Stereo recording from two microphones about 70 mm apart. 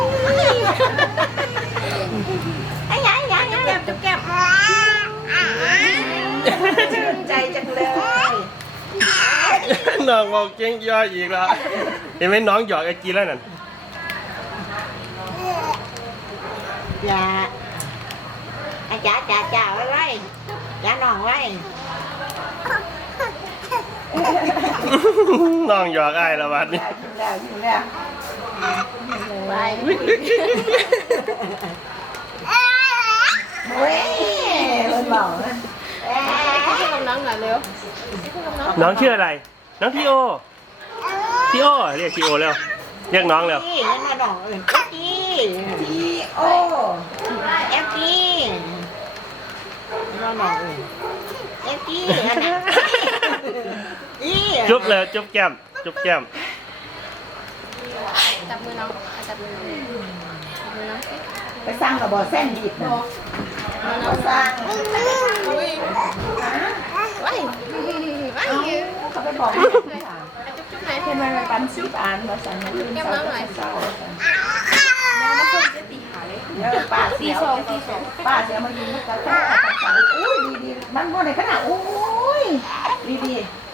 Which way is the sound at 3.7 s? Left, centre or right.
Centre.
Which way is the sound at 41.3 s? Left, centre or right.
Right.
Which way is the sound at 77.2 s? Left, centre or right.
Centre.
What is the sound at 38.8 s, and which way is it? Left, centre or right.
Speech, right.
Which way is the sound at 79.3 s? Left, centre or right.
Centre.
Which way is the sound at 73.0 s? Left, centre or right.
Centre.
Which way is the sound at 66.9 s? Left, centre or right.
Centre.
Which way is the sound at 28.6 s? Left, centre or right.
Centre.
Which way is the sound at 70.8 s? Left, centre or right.
Centre.